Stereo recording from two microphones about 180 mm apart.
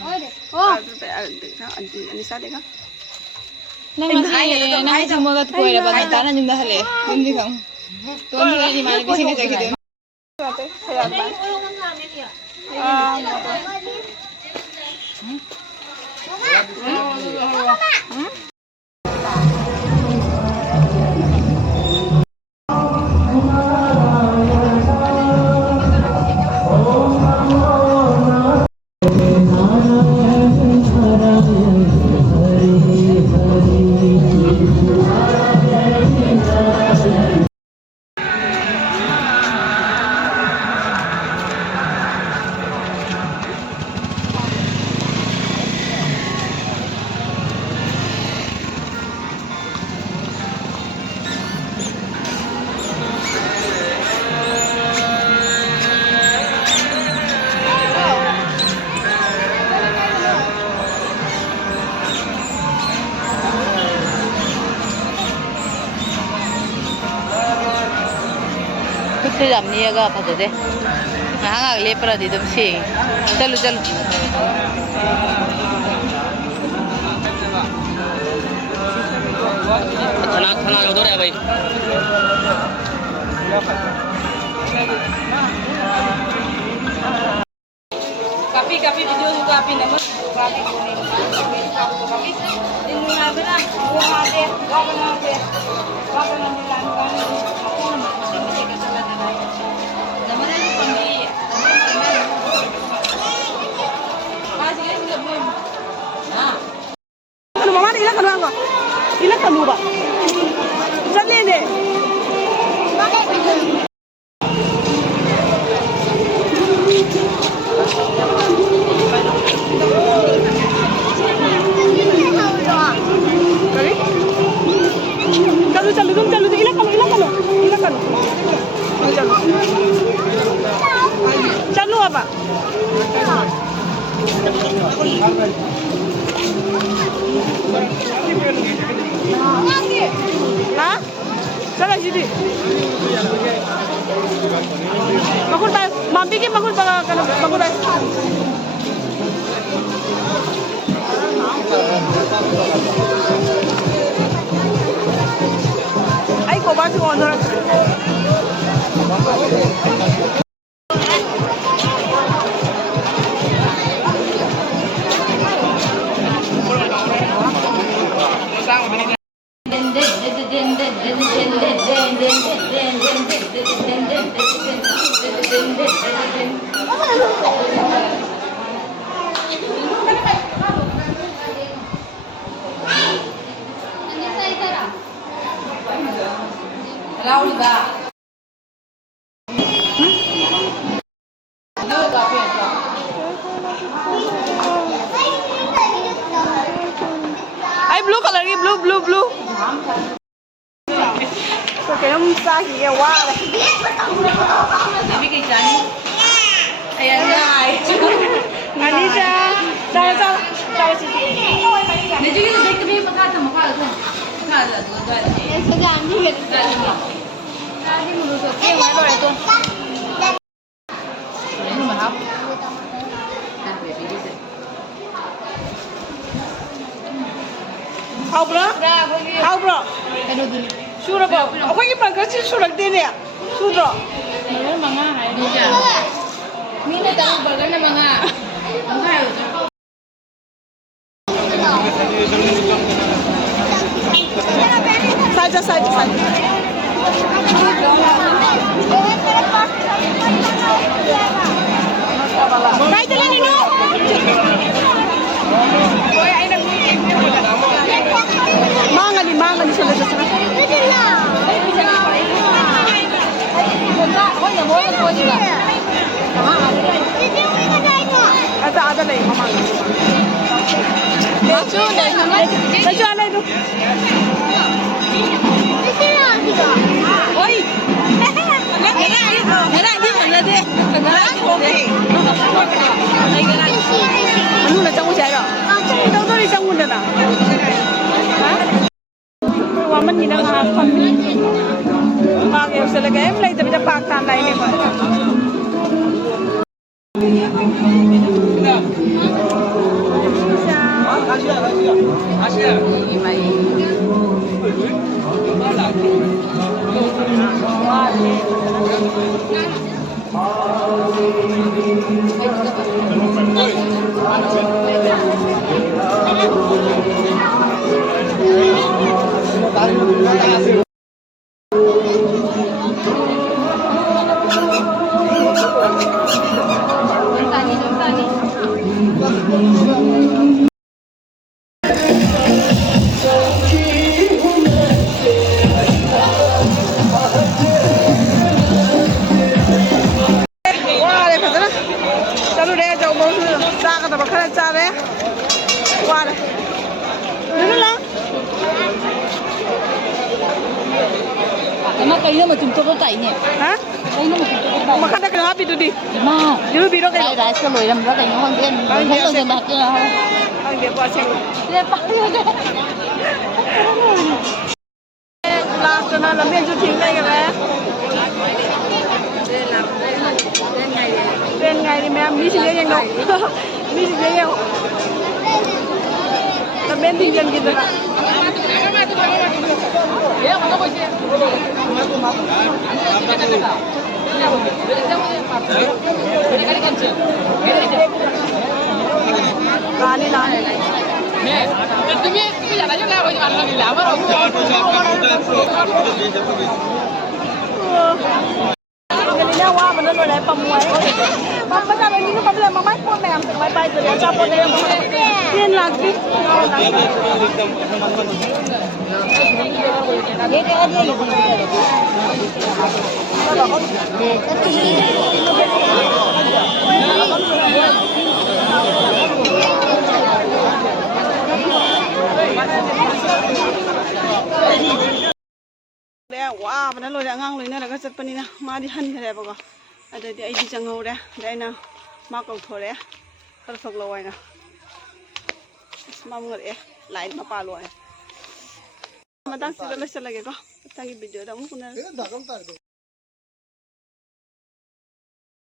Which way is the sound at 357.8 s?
15° right (ahead or behind).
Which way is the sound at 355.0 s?
15° left (ahead or behind).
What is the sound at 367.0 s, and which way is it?
Speech, 5° right (ahead or behind).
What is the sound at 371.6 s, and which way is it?
A woman's voice, 5° right (ahead or behind).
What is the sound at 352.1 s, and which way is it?
Speech, 40° right (ahead or behind).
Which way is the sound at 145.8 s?
5° left (ahead or behind).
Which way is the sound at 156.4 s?
5° left (ahead or behind).